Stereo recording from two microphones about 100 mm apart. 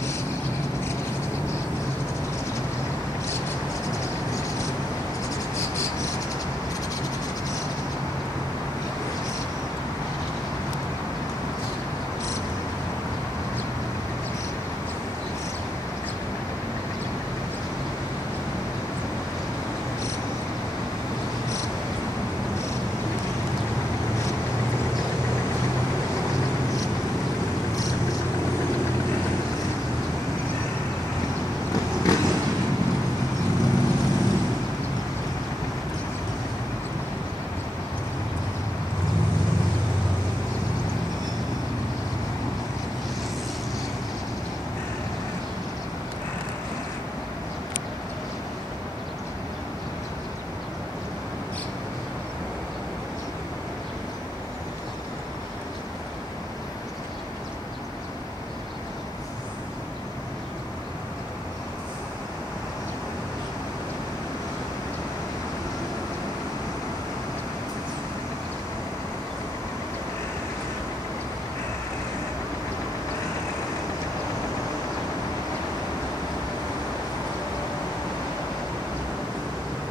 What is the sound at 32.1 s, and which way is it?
Vehicle, 35° left (ahead or behind).